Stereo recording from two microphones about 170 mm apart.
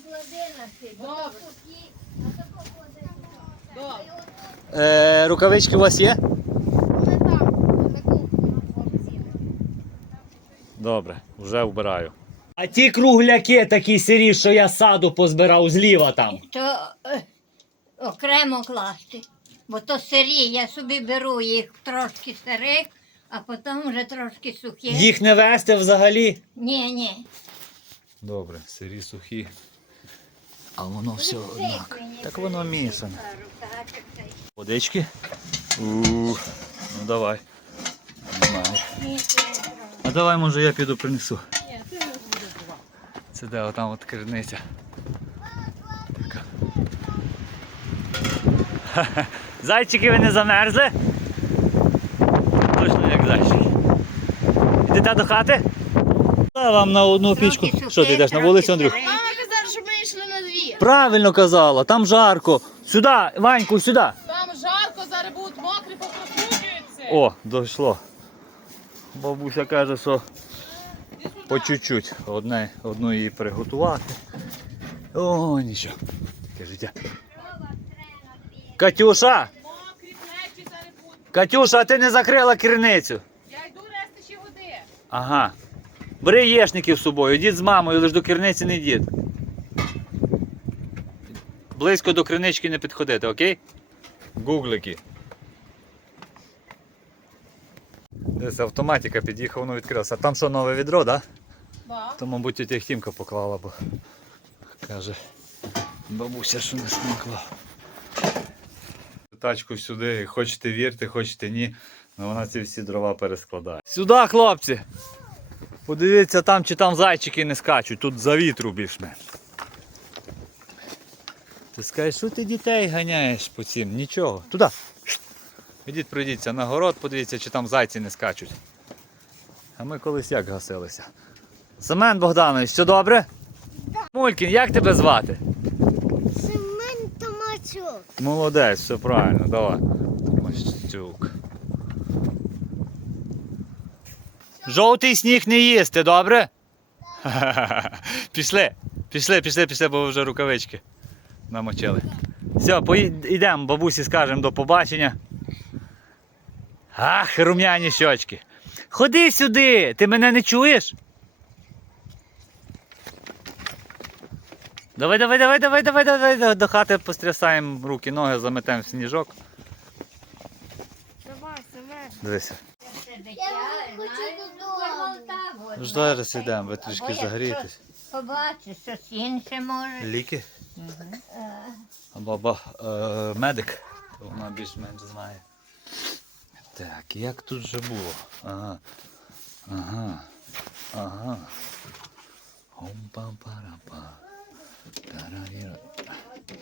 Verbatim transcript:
Е, рукавички у вас є? Добре, вже вбираю. А ті кругляки такі сирі, що я саду позбирав зліва там? То е, окремо класти, бо то сирі, я собі беру їх трошки сирих, а потім вже трошки сухі. Їх не вести взагалі? Ні, ні. Добре, сирі сухі. А воно все однаково. Так воно місане. Водички? У-у-у. Ну давай. Немає. А давай, може, я піду принесу. Це де, отам от керниця. Така. Зайчики, ви не замерзли? Точно як зайчики. Йдете до хати? Та вам на одну пічку. Що, ти йдеш на вулицю, Андрюх? Мама казала, щоб ми йшли на двір. Правильно казала, там жарко. Сюди, Ваньку, сюди. Там жарко, зараз будуть мокрі, попросуджуються. О, дійшло. Бабуся каже, що по чуть-чуть одне, одну її приготувати. О, нічого. Таке життя. Катюша! Катюша, а ти не закрила керницю? Я йду нести ще води. Ага. Бери єшників з собою, йдіть з мамою, лиш до керниці не йдіть. Близько до кринички не підходити, окей? Гуглики. Десь автоматика під'їхав, воно відкрився. Там що, нове відро, так? Да? Так. То, мабуть, тетя Хтімка поклала, бо каже, бабуся, що не смакла. Тачку сюди, хочете вірте, хочете ні, але вона ці всі дрова перескладає. Сюди, хлопці! Подивіться там, чи там зайчики не скачуть, тут за вітру більш-менш. Ти скажеш, що ти дітей ганяєш по цим? Нічого. Туди. Ідіть, пройдіться на город, подивіться, чи там зайці не скачуть. А ми колись як гасилися. Семен Богданович, все добре? Так. Мулькін, як тебе звати? Семен Томачук. Молодець, все правильно, давай. Томачук. Жовтий сніг не їсти, добре? Пішли, пішли, пішли, пішли, бо вже рукавички намочили. Все, йдемо, бабусі скажемо до побачення. Ах, рум'яні щочки. Ходи сюди, ти мене не чуєш? Давай, давай, давай, давай, давай, давай, до хати пострясаємо руки, ноги, заметемо в сніжок. Давай, давай. Дивися. Зараз йдемо, ви трішки загрієтесь. Побачиш, щось інше може. Ліки? Угу. А баба е, медик, то вона більш-менш знає. Так, як тут же було? Ага. Ага. Ага. Хом-пам-парам-па.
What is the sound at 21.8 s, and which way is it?
Speech, 25° left (ahead or behind).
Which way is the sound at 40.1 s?
30° left (ahead or behind).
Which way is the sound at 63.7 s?
25° left (ahead or behind).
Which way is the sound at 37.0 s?
30° left (ahead or behind).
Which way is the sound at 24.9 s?
90° left.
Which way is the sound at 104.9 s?
35° left (ahead or behind).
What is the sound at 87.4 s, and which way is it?
Speech, 10° left (ahead or behind).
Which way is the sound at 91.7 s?
5° right (ahead or behind).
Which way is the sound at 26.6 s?
30° left (ahead or behind).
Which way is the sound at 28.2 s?
15° left (ahead or behind).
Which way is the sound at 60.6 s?
25° left (ahead or behind).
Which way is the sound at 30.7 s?
25° left (ahead or behind).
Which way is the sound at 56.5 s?
40° left (ahead or behind).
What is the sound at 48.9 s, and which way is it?
Speech, 10° left (ahead or behind).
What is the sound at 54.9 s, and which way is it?
Speech, 15° left (ahead or behind).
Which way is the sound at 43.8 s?
Centre (ahead or behind).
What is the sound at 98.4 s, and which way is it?
Speech, 10° left (ahead or behind).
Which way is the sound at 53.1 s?
10° left (ahead or behind).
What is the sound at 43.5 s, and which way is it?
Speech, centre (ahead or behind).